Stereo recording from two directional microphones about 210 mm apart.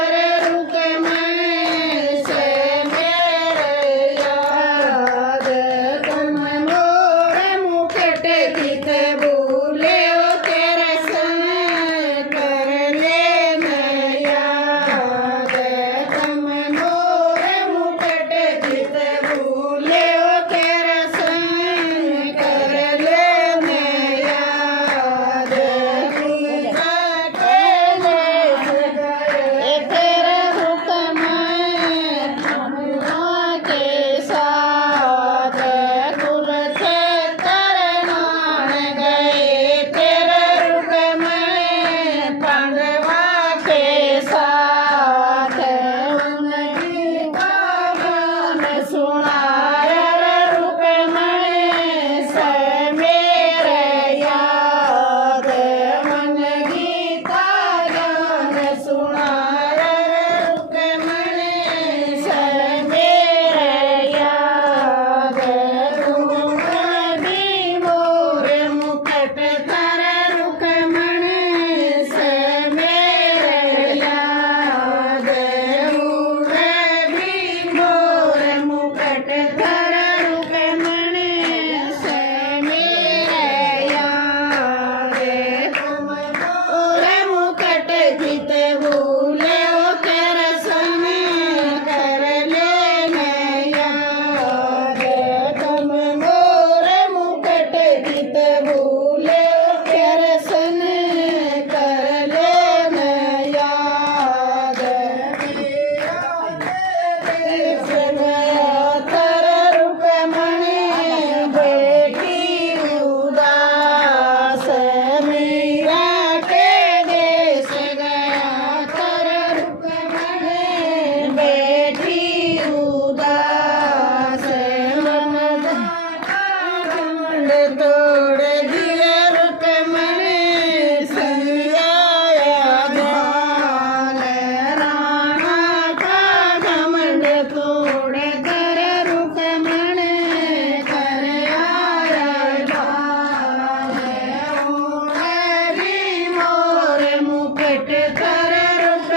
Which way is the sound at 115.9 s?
50° right (ahead or behind).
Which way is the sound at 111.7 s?
30° right (ahead or behind).